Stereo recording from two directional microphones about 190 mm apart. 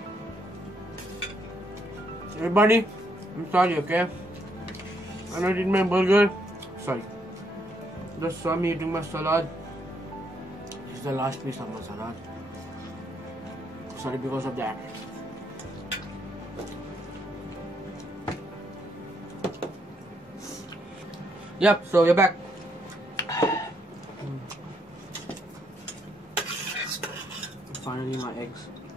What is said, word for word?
Everybody, I'm sorry, okay? I'm not eating my burger. Sorry. Just saw me eating my salad. This is the last piece of my salad. Sorry because of that. Yep, so we're back. Finally my eggs.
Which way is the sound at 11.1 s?
15° right (ahead or behind).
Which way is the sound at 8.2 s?
15° right (ahead or behind).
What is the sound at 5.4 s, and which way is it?
Speech, 10° right (ahead or behind).